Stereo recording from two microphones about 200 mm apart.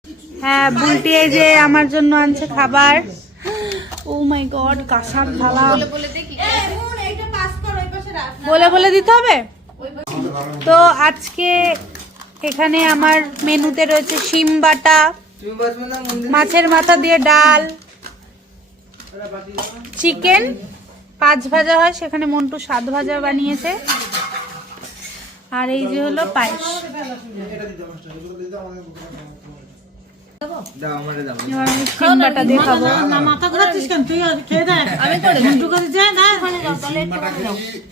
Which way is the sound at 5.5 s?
20° right (ahead or behind).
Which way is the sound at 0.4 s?
5° left (ahead or behind).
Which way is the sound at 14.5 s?
Centre (ahead or behind).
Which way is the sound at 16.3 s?
10° right (ahead or behind).